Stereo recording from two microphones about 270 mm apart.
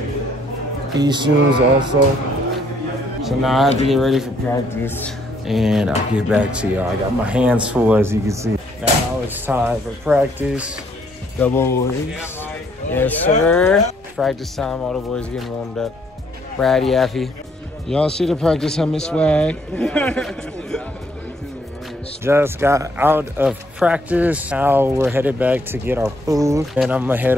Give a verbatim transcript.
These shoes also. So now I have to get ready for practice and I'll get back to y'all. I got my hands full, as you can see. Now it's time for practice. The boys. Yes, sir. Practice time, all the boys getting warmed up. Brad Yaffe. Y'all see the practice helmet swag? Just got out of practice. Now we're headed back to get our food and I'm gonna head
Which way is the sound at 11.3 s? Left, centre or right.
Centre.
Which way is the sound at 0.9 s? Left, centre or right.
Centre.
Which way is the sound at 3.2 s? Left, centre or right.
Centre.